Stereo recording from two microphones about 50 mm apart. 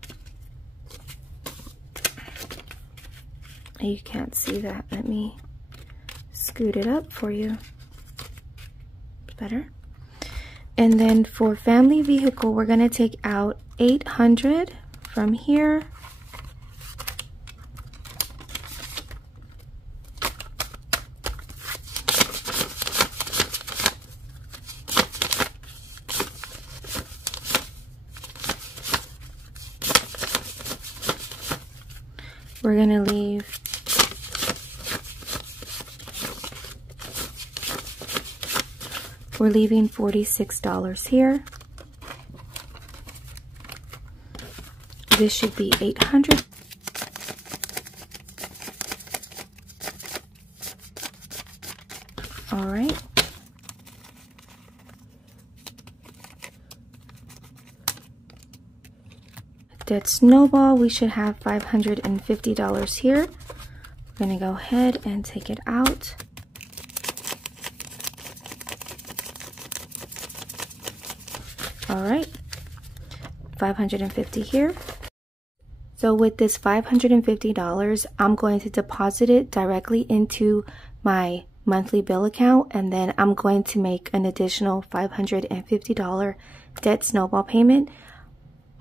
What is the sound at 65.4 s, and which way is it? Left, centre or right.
Speech, centre.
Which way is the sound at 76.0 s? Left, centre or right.
Centre.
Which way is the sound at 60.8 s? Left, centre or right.
Centre.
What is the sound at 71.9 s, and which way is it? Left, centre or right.
Speech, centre.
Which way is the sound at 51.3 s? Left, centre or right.
Centre.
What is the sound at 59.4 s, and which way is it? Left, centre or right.
Keys jangling, right.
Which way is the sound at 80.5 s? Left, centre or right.
Centre.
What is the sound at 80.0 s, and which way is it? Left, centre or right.
Speech, right.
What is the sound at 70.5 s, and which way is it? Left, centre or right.
Typewriter, centre.